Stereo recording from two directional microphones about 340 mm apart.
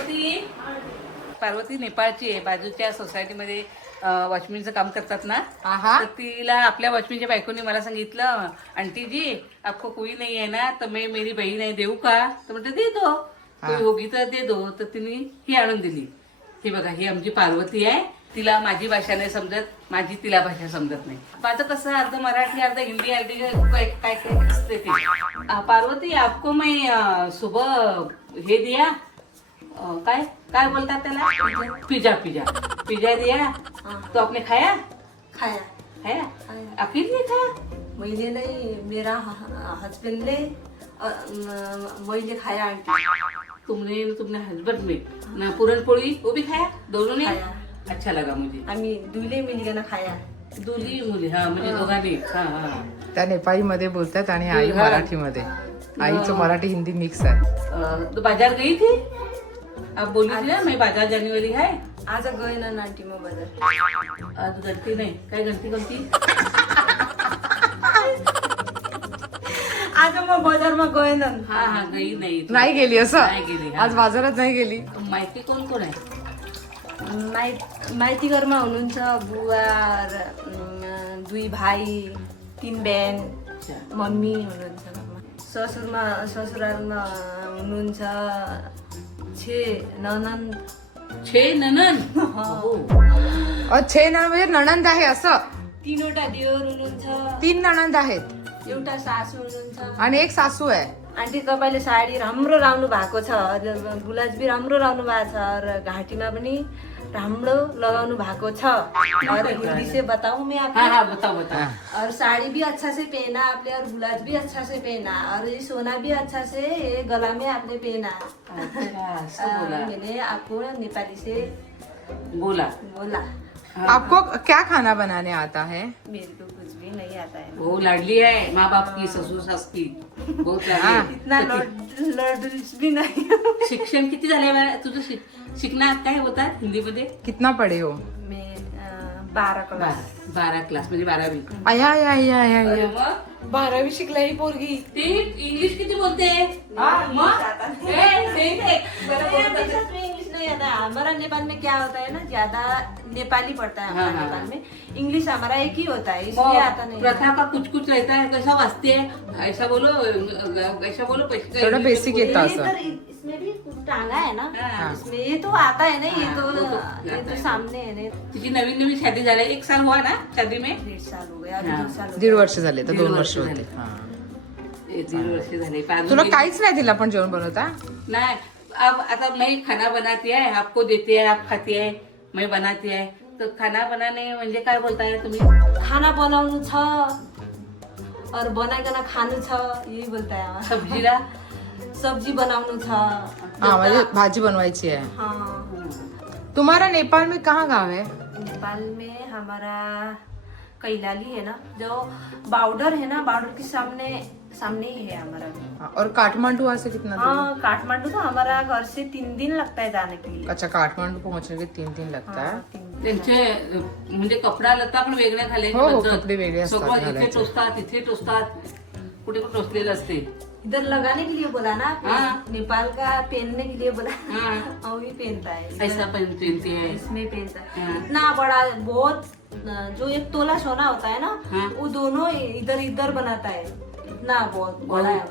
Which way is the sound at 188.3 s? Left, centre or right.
Centre.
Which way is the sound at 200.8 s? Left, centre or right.
Centre.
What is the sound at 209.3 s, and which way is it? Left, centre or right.
A woman's voice, centre.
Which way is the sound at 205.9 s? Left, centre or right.
Centre.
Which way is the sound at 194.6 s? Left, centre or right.
Right.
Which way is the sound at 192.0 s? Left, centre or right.
Centre.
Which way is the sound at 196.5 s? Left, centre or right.
Centre.